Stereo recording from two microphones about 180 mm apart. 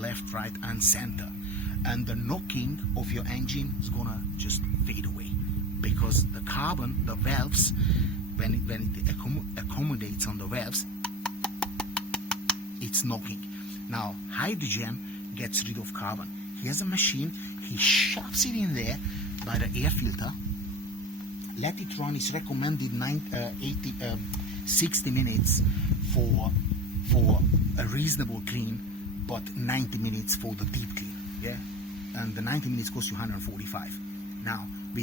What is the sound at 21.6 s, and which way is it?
Speech, 35° left (ahead or behind).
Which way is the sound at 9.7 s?
10° left (ahead or behind).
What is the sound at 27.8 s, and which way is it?
Speech, 10° left (ahead or behind).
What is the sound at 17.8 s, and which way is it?
Speech, centre (ahead or behind).